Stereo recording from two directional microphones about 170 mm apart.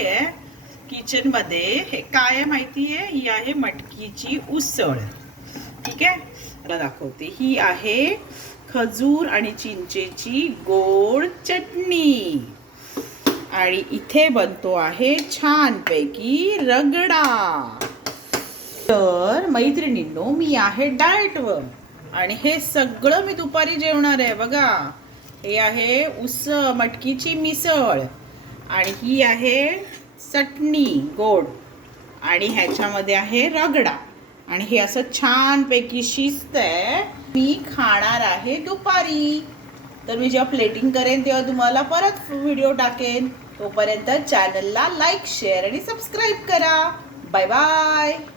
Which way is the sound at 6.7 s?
45° right (ahead or behind).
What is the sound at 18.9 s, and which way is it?
A woman's voice, 20° right (ahead or behind).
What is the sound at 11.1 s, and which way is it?
Speech, 50° right (ahead or behind).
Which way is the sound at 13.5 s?
45° right (ahead or behind).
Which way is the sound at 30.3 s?
35° right (ahead or behind).